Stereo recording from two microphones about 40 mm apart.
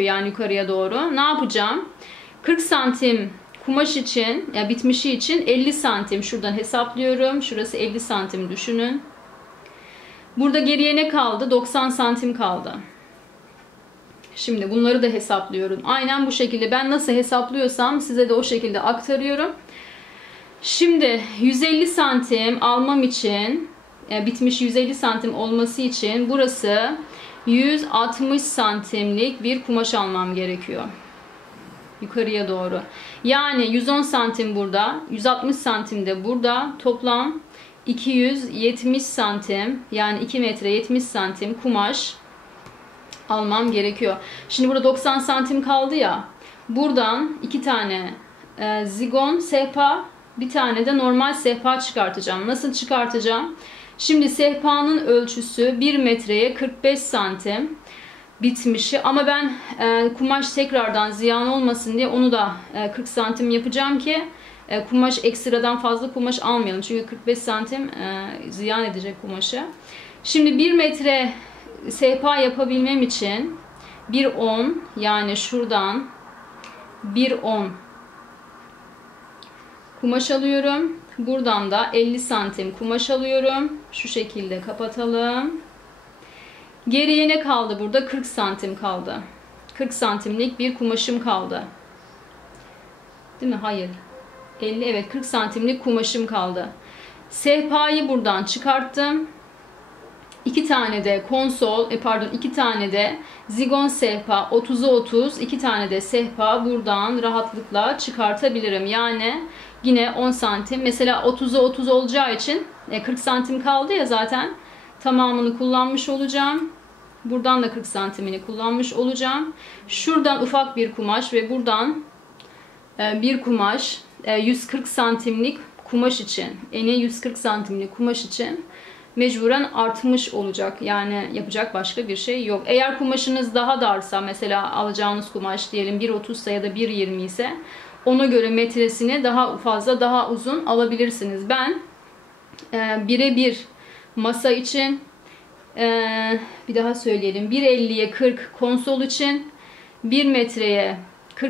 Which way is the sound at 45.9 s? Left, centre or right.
Centre.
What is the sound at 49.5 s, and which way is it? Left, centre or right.
A woman's voice, centre.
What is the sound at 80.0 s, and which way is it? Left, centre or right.
Speech, left.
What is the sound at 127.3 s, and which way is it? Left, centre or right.
Speech, left.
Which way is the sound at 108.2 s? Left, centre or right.
Centre.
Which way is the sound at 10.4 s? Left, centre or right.
Left.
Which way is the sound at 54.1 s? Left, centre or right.
Centre.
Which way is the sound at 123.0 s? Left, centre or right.
Left.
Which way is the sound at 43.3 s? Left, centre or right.
Centre.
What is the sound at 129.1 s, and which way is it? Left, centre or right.
Speech, left.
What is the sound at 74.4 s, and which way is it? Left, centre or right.
Speech, centre.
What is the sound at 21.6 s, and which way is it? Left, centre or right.
A woman's voice, centre.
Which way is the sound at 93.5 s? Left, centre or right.
Centre.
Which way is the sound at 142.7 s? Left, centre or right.
Left.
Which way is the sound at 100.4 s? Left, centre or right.
Centre.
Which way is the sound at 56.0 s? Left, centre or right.
Centre.